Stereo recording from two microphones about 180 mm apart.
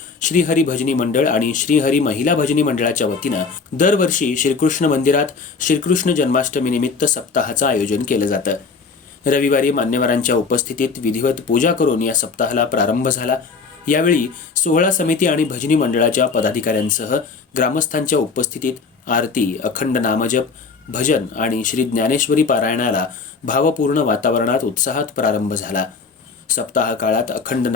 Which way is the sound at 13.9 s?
45° left (ahead or behind).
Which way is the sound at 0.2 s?
45° left (ahead or behind).